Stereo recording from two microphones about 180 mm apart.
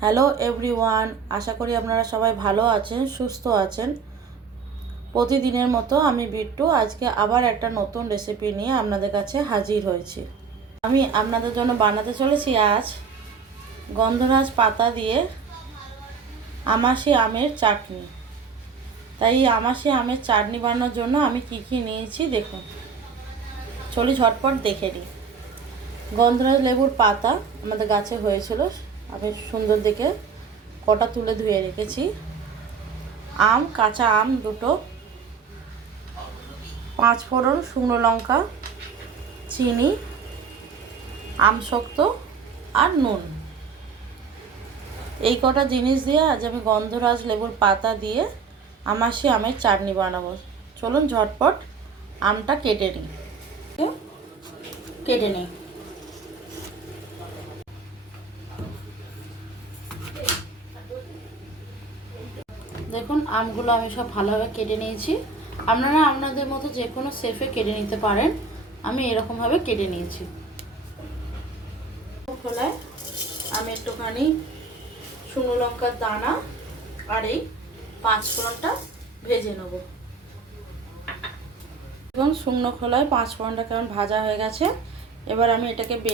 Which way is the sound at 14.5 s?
25° right (ahead or behind).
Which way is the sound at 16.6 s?
25° right (ahead or behind).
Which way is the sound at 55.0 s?
35° left (ahead or behind).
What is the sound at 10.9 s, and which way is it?
Speech, 25° right (ahead or behind).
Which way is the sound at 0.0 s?
20° right (ahead or behind).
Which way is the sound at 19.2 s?
30° right (ahead or behind).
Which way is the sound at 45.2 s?
30° right (ahead or behind).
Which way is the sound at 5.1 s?
20° right (ahead or behind).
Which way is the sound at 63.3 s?
35° left (ahead or behind).